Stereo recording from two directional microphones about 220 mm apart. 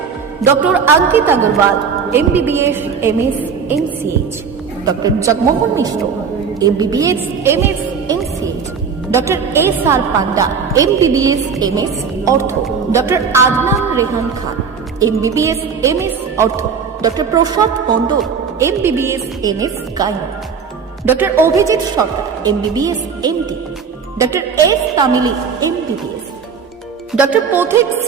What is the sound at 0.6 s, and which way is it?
A woman's voice, 10° right (ahead or behind).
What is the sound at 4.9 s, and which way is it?
A woman's voice, 15° right (ahead or behind).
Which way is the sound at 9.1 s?
10° right (ahead or behind).